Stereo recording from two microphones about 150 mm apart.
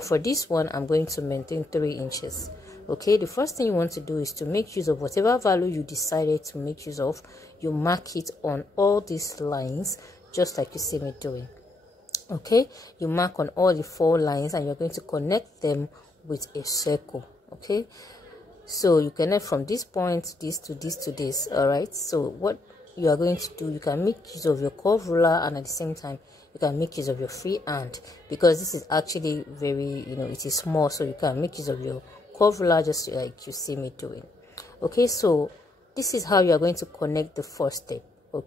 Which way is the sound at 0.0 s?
20° left (ahead or behind).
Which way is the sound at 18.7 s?
25° left (ahead or behind).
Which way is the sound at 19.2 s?
20° left (ahead or behind).